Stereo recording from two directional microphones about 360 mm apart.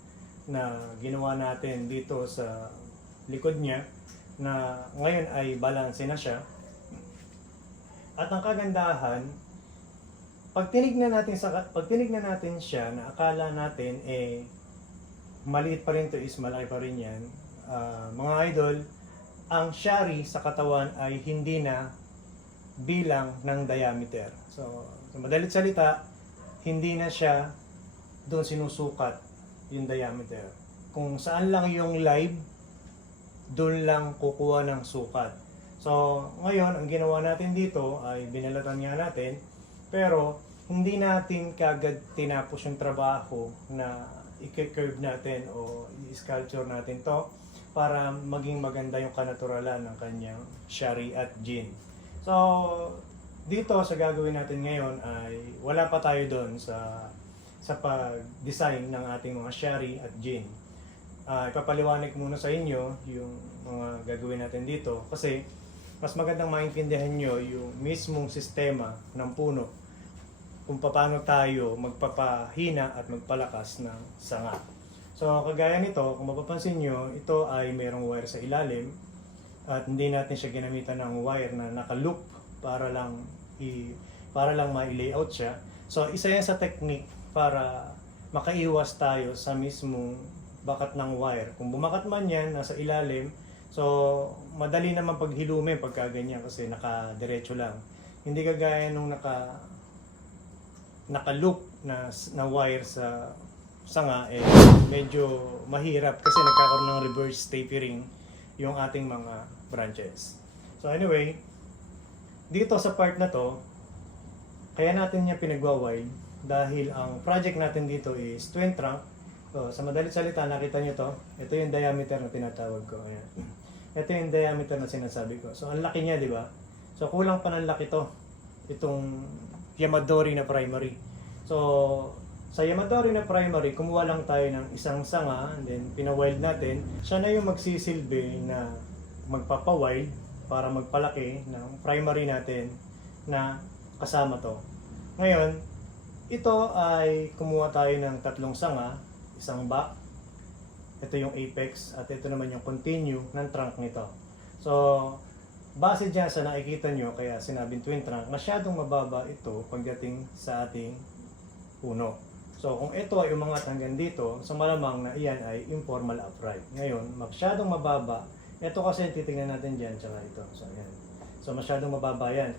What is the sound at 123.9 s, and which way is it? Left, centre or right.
A man's voice, centre.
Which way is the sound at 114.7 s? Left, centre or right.
Centre.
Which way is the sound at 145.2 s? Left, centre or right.
Centre.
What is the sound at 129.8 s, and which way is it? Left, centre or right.
A man's voice, centre.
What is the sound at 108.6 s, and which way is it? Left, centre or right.
A man's voice, centre.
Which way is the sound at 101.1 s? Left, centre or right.
Centre.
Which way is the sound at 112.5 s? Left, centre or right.
Centre.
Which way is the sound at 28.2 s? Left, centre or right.
Centre.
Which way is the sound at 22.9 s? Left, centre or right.
Centre.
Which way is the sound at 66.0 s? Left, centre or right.
Centre.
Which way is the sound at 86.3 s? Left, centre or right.
Centre.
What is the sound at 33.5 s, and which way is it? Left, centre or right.
Speech, centre.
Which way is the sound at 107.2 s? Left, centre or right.
Centre.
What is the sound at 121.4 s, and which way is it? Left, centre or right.
A man's voice, centre.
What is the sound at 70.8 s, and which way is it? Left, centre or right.
Speech, centre.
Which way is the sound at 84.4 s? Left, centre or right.
Centre.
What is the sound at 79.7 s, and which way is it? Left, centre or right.
Speech, centre.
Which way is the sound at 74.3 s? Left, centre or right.
Centre.